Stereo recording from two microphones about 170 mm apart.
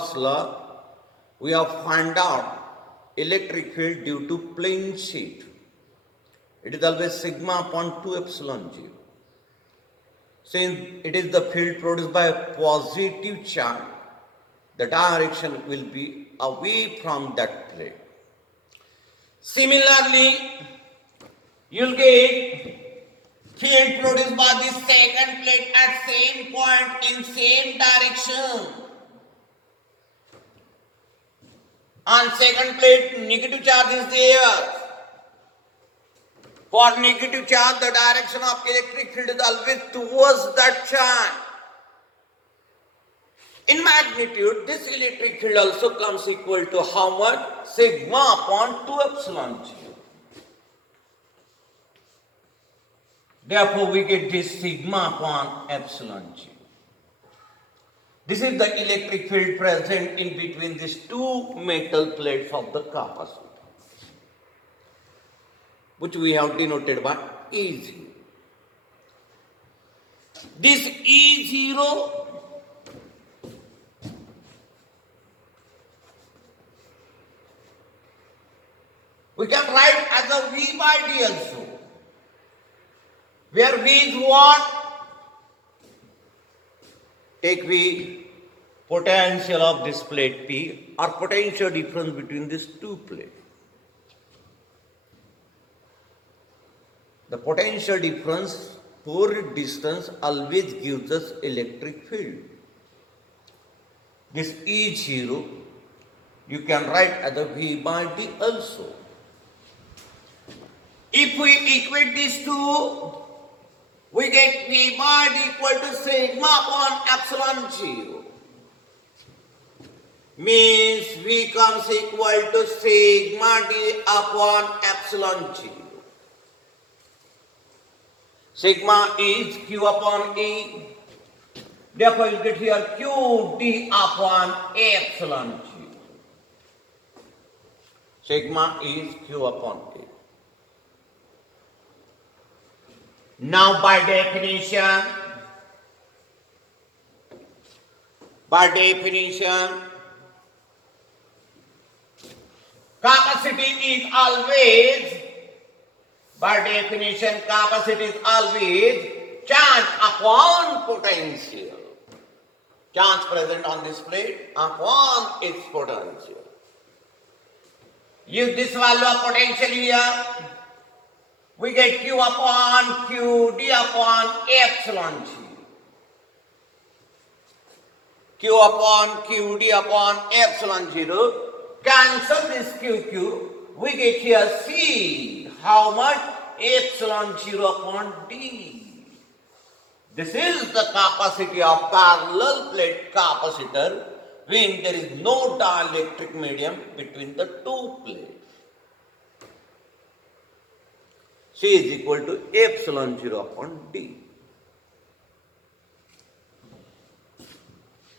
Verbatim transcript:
law, we have found out electric field due to plane sheet. It is always sigma upon two epsilon zero. Since it is the field produced by a positive charge, the direction will be away from that plane. Similarly, you'll get field produced by the second plate at same point in same direction. On second plate, negative charge is there. For negative charge, the direction of electric field is always towards that charge. In magnitude, this electric field also comes equal to how much? Sigma upon two epsilon zero. Therefore, we get this sigma upon epsilon zero. This is the electric field present in between these two metal plates of the capacitor, which we have denoted by E zero. This E zero we can write as a V by D also, where V is what? Take V, potential of this plate P, or potential difference between these two plates. The potential difference per distance always gives us electric field. This E zero you can write as a V by D also. If we equate these two, we get V by D equal to sigma upon epsilon zero. Means V comes equal to sigma D upon epsilon zero. Sigma is Q upon E. Therefore, you get here Q D upon epsilon zero. Sigma is Q upon E. Now, by definition, by definition, capacity is always, by definition, capacity is always charge upon potential. Charge present on this plate upon its potential. Use this value of potential here. We get Q upon Q D upon epsilon G. Q upon Q D upon epsilon zero. Cancel this Q Q. We get here C. How much? Epsilon zero upon D. This is the capacity of parallel plate capacitor when there is no dielectric medium between the two plates. C is equal to epsilon zero upon D.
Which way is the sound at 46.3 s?
30° left (ahead or behind).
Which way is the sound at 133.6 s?
15° left (ahead or behind).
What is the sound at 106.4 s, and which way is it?
A man's voice, 15° left (ahead or behind).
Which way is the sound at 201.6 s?
20° right (ahead or behind).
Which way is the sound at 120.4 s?
15° left (ahead or behind).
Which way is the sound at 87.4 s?
20° left (ahead or behind).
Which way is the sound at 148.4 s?
20° right (ahead or behind).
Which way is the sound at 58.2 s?
20° right (ahead or behind).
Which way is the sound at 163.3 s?
30° right (ahead or behind).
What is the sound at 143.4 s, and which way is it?
A man's voice, centre (ahead or behind).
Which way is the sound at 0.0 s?
25° left (ahead or behind).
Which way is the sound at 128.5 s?
25° left (ahead or behind).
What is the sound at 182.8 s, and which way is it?
A man's voice, 15° left (ahead or behind).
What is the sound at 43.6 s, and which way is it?
A man's voice, 20° left (ahead or behind).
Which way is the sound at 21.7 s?
10° right (ahead or behind).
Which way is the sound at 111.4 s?
15° left (ahead or behind).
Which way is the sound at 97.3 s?
20° left (ahead or behind).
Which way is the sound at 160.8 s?
15° right (ahead or behind).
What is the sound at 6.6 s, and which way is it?
A man's voice, 25° left (ahead or behind).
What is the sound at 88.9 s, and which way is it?
A man's voice, 5° left (ahead or behind).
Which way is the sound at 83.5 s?
20° right (ahead or behind).